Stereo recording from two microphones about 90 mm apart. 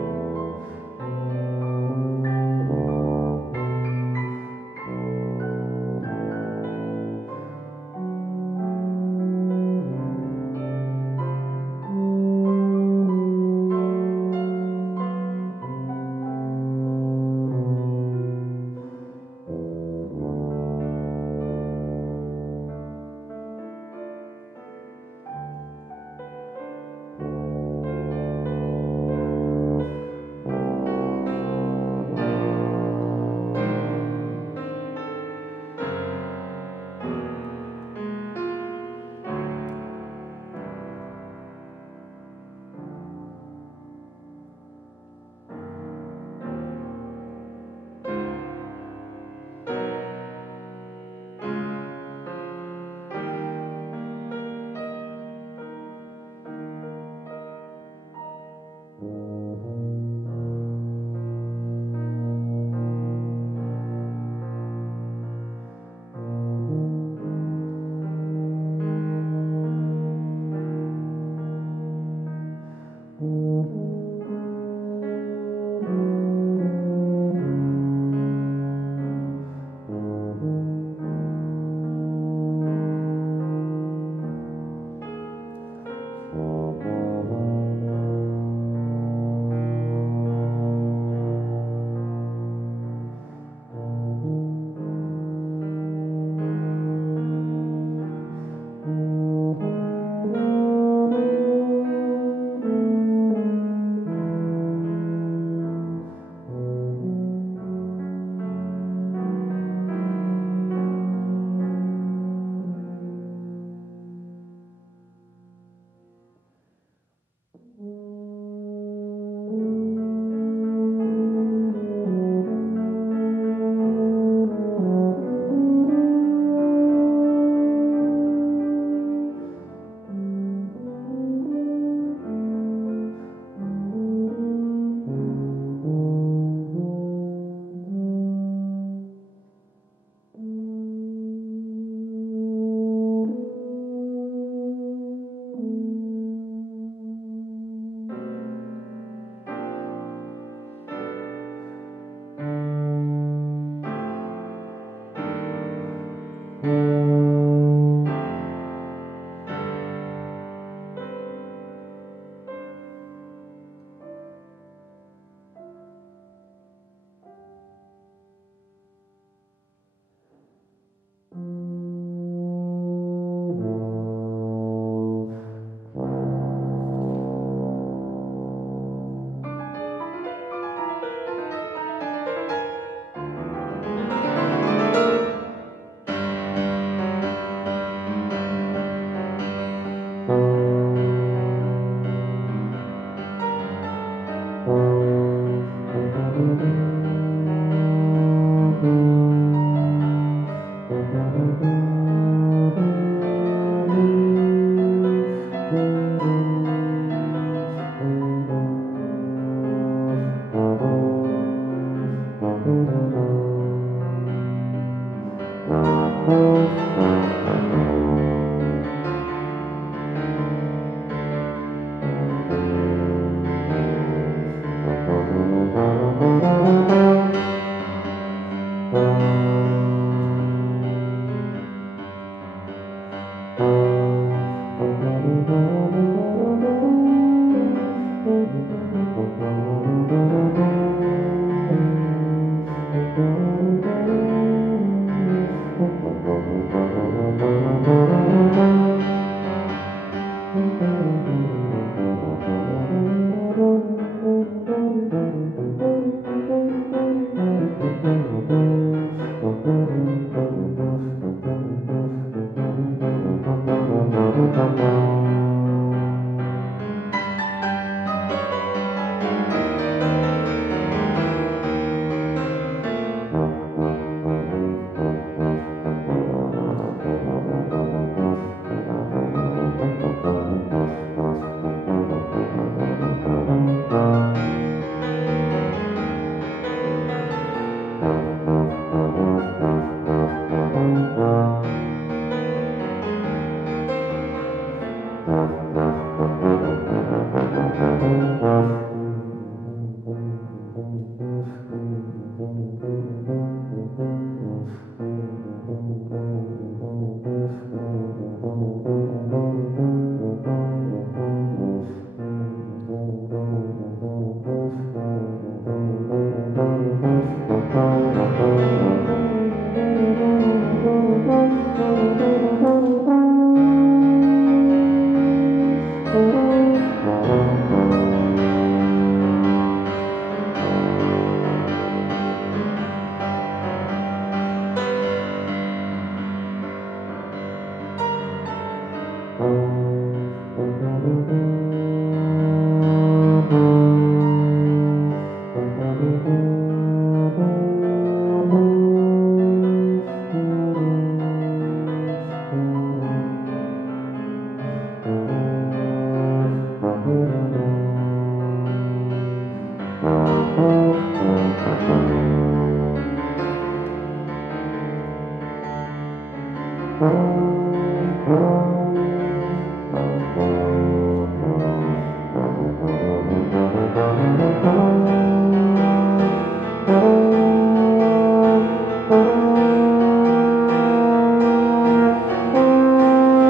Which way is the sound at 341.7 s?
20° right (ahead or behind).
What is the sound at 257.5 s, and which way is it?
Music, 20° right (ahead or behind).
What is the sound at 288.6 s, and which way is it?
Brass instrument, 20° right (ahead or behind).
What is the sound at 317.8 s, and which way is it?
Music, 20° right (ahead or behind).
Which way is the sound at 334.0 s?
20° right (ahead or behind).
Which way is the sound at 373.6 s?
20° right (ahead or behind).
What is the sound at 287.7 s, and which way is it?
Music, 20° right (ahead or behind).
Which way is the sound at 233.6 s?
20° right (ahead or behind).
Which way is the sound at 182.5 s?
30° left (ahead or behind).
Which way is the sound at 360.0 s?
20° right (ahead or behind).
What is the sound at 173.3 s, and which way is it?
Music, 20° right (ahead or behind).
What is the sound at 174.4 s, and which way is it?
Music, 10° right (ahead or behind).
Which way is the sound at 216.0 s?
20° right (ahead or behind).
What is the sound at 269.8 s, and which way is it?
Music, 20° right (ahead or behind).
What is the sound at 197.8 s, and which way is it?
Music, 20° right (ahead or behind).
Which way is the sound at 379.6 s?
20° right (ahead or behind).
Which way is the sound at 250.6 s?
20° right (ahead or behind).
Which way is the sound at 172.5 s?
20° right (ahead or behind).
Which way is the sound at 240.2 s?
20° right (ahead or behind).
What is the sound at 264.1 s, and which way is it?
Music, 20° right (ahead or behind).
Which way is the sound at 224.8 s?
20° right (ahead or behind).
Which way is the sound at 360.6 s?
20° right (ahead or behind).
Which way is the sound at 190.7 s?
20° right (ahead or behind).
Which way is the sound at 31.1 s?
20° right (ahead or behind).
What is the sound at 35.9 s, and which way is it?
Music, 20° right (ahead or behind).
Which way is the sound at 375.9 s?
20° right (ahead or behind).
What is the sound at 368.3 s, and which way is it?
Music, 20° right (ahead or behind).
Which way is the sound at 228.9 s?
20° right (ahead or behind).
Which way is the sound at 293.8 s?
20° right (ahead or behind).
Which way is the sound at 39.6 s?
25° right (ahead or behind).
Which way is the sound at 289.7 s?
20° right (ahead or behind).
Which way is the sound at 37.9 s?
25° left (ahead or behind).